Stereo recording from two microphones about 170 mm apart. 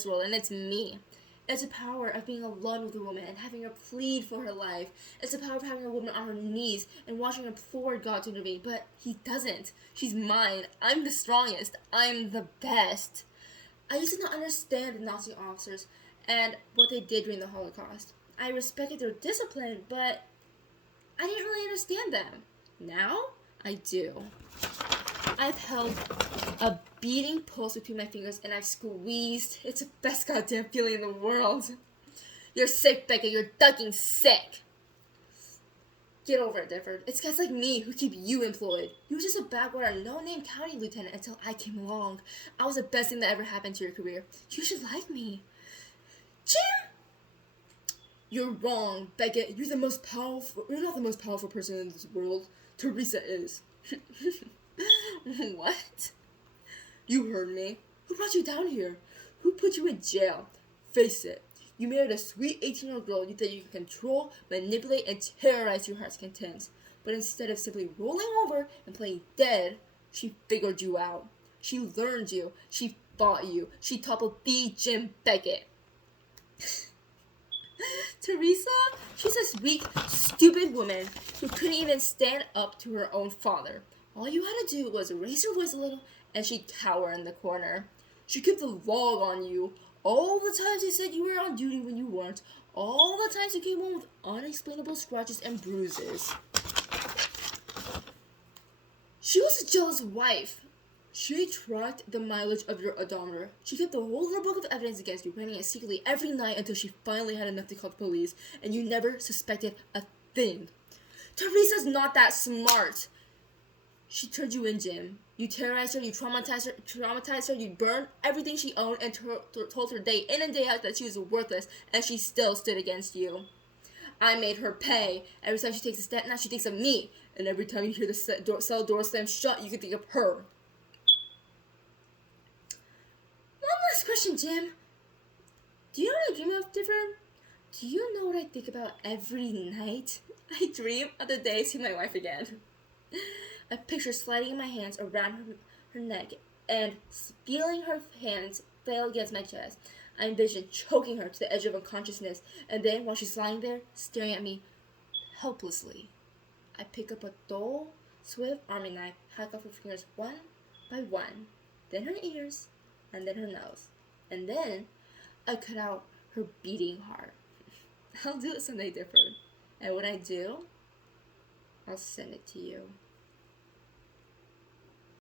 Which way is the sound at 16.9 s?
30° right (ahead or behind).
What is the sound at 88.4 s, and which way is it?
Speech, 30° right (ahead or behind).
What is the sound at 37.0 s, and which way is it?
Speech, 30° right (ahead or behind).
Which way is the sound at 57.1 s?
30° right (ahead or behind).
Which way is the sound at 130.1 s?
60° right (ahead or behind).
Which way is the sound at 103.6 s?
30° right (ahead or behind).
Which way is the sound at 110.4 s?
35° right (ahead or behind).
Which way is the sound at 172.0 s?
30° right (ahead or behind).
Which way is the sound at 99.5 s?
30° right (ahead or behind).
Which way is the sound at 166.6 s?
30° right (ahead or behind).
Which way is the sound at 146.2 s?
30° right (ahead or behind).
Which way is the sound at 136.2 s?
30° right (ahead or behind).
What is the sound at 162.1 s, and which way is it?
Speech, 30° right (ahead or behind).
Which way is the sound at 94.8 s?
65° right (ahead or behind).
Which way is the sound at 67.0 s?
30° right (ahead or behind).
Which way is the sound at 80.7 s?
55° right (ahead or behind).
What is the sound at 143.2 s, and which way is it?
A woman's voice, 30° right (ahead or behind).